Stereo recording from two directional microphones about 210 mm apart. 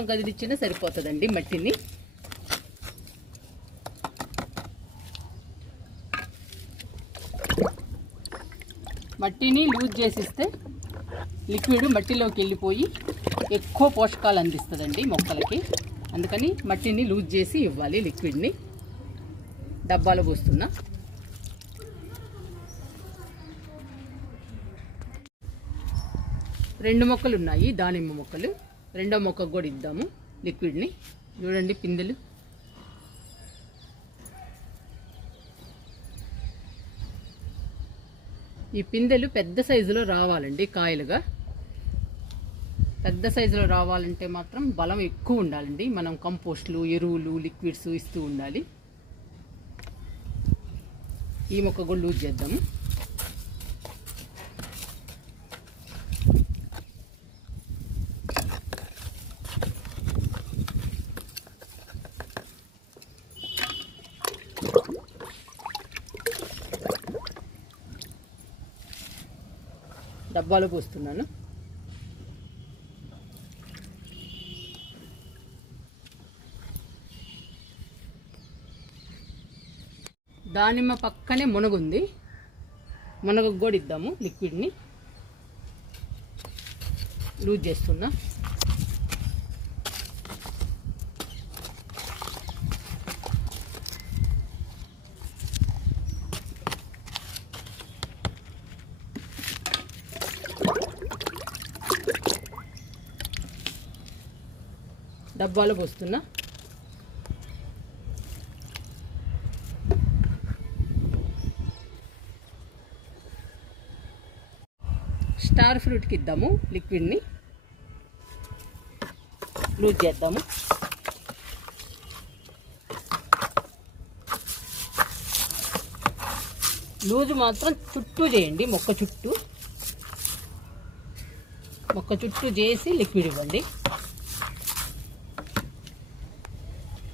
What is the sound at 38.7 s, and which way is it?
Speech, 45° right (ahead or behind).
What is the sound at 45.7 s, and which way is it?
Speech, 45° right (ahead or behind).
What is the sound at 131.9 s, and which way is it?
Speech, 30° right (ahead or behind).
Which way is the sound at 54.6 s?
5° right (ahead or behind).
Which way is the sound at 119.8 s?
30° right (ahead or behind).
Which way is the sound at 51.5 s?
45° right (ahead or behind).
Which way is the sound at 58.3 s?
15° right (ahead or behind).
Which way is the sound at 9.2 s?
20° right (ahead or behind).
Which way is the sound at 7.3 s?
10° right (ahead or behind).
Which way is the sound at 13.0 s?
5° right (ahead or behind).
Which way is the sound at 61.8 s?
10° right (ahead or behind).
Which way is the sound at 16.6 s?
30° right (ahead or behind).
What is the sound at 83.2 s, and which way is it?
Speech, 40° right (ahead or behind).